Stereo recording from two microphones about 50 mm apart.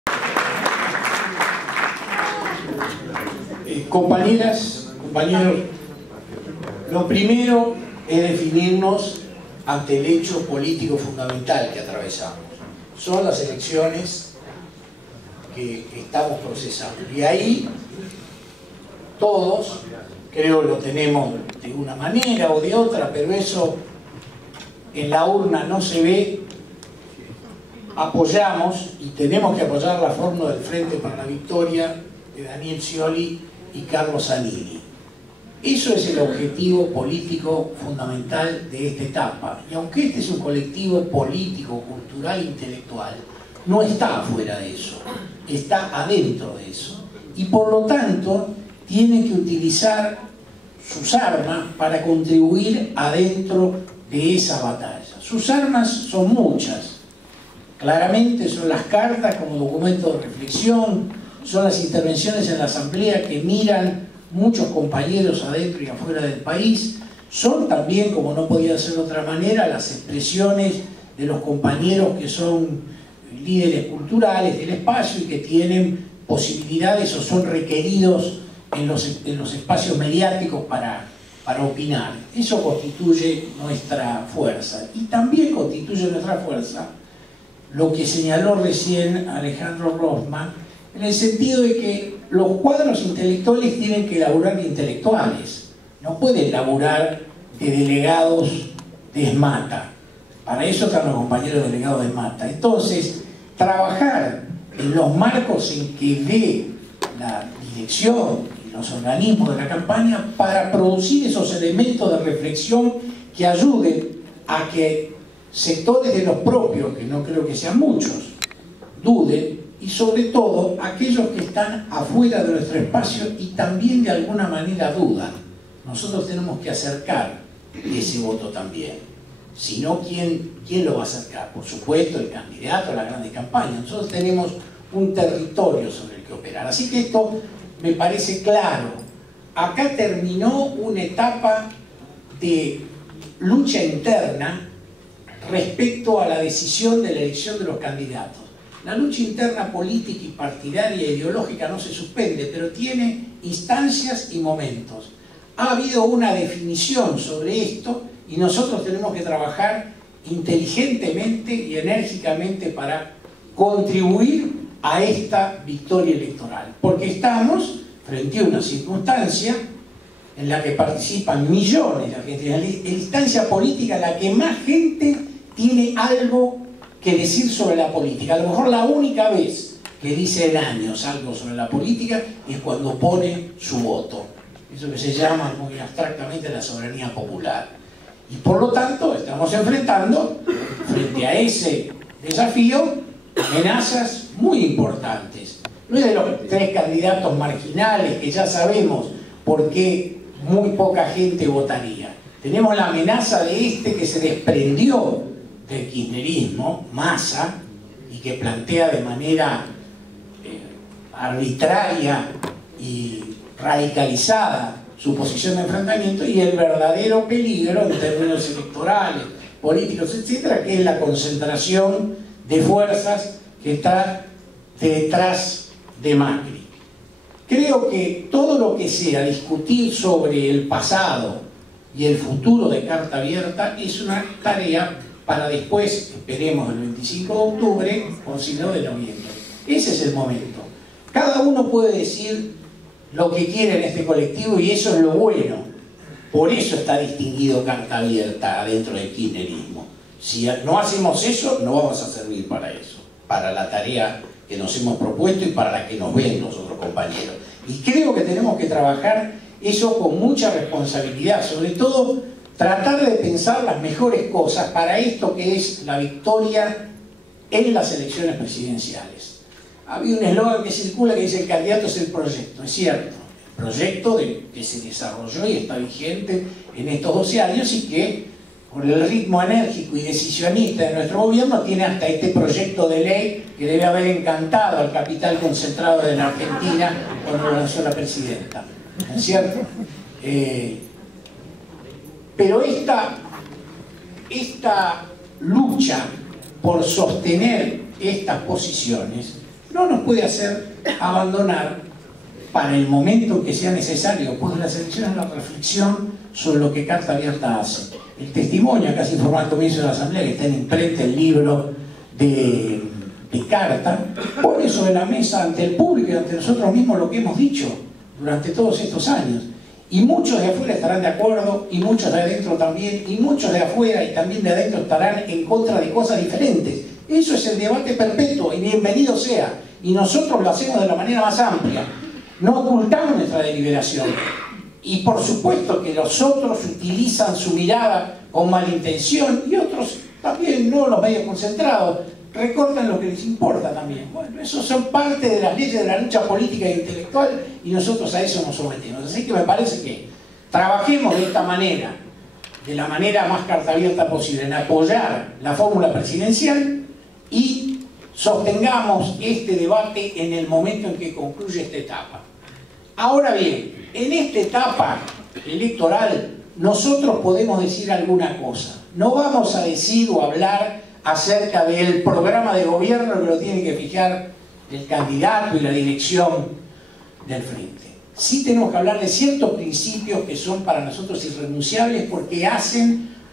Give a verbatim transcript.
Eh, compañeras, compañeros, lo primero es definirnos ante el hecho político fundamental que atravesamos. Son las elecciones que estamos procesando. Y ahí todos, creo, lo tenemos de una manera o de otra, pero eso en la urna no se ve. Apoyamos y tenemos que apoyar la fórmula del Frente para la Victoria de Daniel Scioli y Carlos Zanini. Eso es el objetivo político fundamental de esta etapa. Y aunque este es un colectivo político, cultural, intelectual, no está afuera de eso, está adentro de eso. Y por lo tanto, tiene que utilizar sus armas para contribuir adentro de esa batalla. Sus armas son muchas. Claramente son las cartas como documento de reflexión, son las intervenciones en la asamblea que miran muchos compañeros adentro y afuera del país, son también, como no podía ser de otra manera, las expresiones de los compañeros que son líderes culturales del espacio y que tienen posibilidades o son requeridos en los, en los espacios mediáticos para, para opinar. Eso constituye nuestra fuerza. Y también constituye nuestra fuerza lo que señaló recién Alejandro Rossman, en el sentido de que los cuadros intelectuales tienen que laburar de intelectuales, no pueden laburar de delegados de ESMATA. Para eso están los compañeros delegados de ESMATA. Entonces, trabajar en los marcos en que ve la dirección y los organismos de la campaña para producir esos elementos de reflexión que ayuden a que sectores de los propios, que no creo que sean muchos, duden, y sobre todo aquellos que están afuera de nuestro espacio y también de alguna manera dudan. Nosotros tenemos que acercar ese voto también. Si no, ¿quién, quién lo va a acercar? Por supuesto, el candidato a la grande campaña. Nosotros tenemos un territorio sobre el que operar. Así que esto me parece claro. Acá terminó una etapa de lucha interna respecto a la decisión de la elección de los candidatos. La lucha interna política y partidaria e ideológica no se suspende, pero tiene instancias y momentos. Ha habido una definición sobre esto y nosotros tenemos que trabajar inteligentemente y enérgicamente para contribuir a esta victoria electoral. Porque estamos frente a una circunstancia en la que participan millones de argentinos, en la instancia política en la que más gente tiene algo que decir sobre la política. A lo mejor la única vez que dice en años algo sobre la política es cuando pone su voto. Eso que se llama muy abstractamente la soberanía popular. Y por lo tanto estamos enfrentando, frente a ese desafío, amenazas muy importantes. No es de los tres candidatos marginales que ya sabemos por qué muy poca gente votaría. Tenemos la amenaza de este que se desprendió del kirchnerismo, Massa, y que plantea de manera arbitraria y radicalizada su posición de enfrentamiento, y el verdadero peligro en términos electorales, políticos, etcétera, que es la concentración de fuerzas que está detrás de Macri. Creo que todo lo que sea discutir sobre el pasado y el futuro de carta abierta es una tarea para después, esperemos el veinticinco de octubre o si no de noviembre. Ese es el momento. Cada uno puede decir lo que quiere en este colectivo y eso es lo bueno. Por eso está distinguido carta abierta adentro del kirchnerismo. Si no hacemos eso, no vamos a servir para eso, para la tarea que nos hemos propuesto y para la que nos ven los otros compañeros. Y creo que tenemos que trabajar eso con mucha responsabilidad, sobre todo tratar de pensar las mejores cosas para esto que es la victoria en las elecciones presidenciales. Había un eslogan que circula que dice: el candidato es el proyecto. Es cierto, el proyecto de, que se desarrolló y está vigente en estos doce años y que con el ritmo enérgico y decisionista de nuestro gobierno tiene hasta este proyecto de ley que debe haber encantado al capital concentrado de la Argentina cuando lo lanzó la presidenta. ¿No es cierto? Eh, pero esta, esta lucha por sostener estas posiciones no nos puede hacer abandonar, para el momento que sea necesario después de las elecciones, la reflexión sobre lo que Carta Abierta hace. El testimonio, casi formal comienzo de la Asamblea, que está en imprenta el libro de, de Carta, pone sobre la mesa ante el público y ante nosotros mismos lo que hemos dicho durante todos estos años. Y muchos de afuera estarán de acuerdo, y muchos de adentro también, y muchos de afuera y también de adentro estarán en contra de cosas diferentes. Eso es el debate perpetuo y bienvenido sea. Y nosotros lo hacemos de la manera más amplia. No ocultamos nuestra deliberación. Y por supuesto que los otros utilizan su mirada con mala intención y otros también, no los medios concentrados, recortan lo que les importa también. Bueno, eso son parte de las leyes de la lucha política e intelectual y nosotros a eso nos sometemos. Así que me parece que trabajemos de esta manera, de la manera más carta abierta posible, en apoyar la fórmula presidencial y sostengamos este debate en el momento en que concluye esta etapa. Ahora bien, en esta etapa electoral nosotros podemos decir alguna cosa. No vamos a decir o hablar acerca del programa de gobierno que lo tiene que fijar el candidato y la dirección del frente. Sí tenemos que hablar de ciertos principios que son para nosotros irrenunciables porque hacen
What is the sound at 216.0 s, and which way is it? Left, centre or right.
A man's voice, left.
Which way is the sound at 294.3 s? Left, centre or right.
Left.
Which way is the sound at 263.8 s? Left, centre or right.
Left.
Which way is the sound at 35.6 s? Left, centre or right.
Left.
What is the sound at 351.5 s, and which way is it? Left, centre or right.
A man's voice, left.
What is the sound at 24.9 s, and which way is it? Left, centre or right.
A man's voice, left.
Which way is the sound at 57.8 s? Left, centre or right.
Left.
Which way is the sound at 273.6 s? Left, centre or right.
Left.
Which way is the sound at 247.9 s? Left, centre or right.
Left.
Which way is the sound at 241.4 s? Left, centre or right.
Centre.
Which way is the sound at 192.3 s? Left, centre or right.
Left.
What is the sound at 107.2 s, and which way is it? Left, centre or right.
Speech, left.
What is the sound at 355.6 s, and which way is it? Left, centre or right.
A man's voice, centre.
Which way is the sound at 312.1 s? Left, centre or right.
Left.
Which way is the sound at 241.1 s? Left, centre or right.
Left.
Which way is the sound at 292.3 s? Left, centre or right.
Left.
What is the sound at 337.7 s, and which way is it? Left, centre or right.
Speech, centre.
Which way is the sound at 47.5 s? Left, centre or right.
Left.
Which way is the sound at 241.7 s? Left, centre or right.
Left.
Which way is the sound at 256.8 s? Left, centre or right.
Left.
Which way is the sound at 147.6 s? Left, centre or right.
Centre.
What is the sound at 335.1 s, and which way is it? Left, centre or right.
Speech, left.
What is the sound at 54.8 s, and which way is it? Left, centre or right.
Speech, left.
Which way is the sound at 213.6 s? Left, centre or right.
Left.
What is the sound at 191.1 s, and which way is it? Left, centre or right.
Speech, left.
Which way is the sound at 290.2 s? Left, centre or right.
Left.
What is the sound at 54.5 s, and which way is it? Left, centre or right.
Speech, centre.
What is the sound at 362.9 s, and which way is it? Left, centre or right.
Speech, left.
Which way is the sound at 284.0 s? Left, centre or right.
Centre.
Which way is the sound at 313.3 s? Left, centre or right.
Left.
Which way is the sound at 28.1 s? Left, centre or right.
Left.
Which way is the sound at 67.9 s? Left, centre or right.
Left.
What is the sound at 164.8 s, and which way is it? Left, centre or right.
A man's voice, left.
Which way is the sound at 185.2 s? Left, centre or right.
Centre.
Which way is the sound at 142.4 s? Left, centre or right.
Left.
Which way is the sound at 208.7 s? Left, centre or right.
Left.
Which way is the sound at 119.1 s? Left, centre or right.
Left.